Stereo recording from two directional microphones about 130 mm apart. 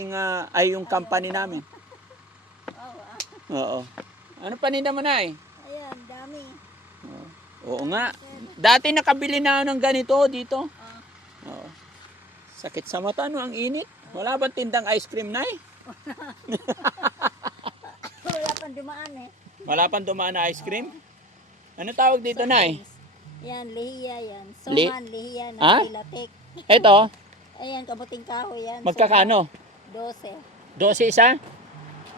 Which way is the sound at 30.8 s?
70° right (ahead or behind).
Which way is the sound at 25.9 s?
35° left (ahead or behind).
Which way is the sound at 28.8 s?
55° right (ahead or behind).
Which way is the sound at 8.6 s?
5° left (ahead or behind).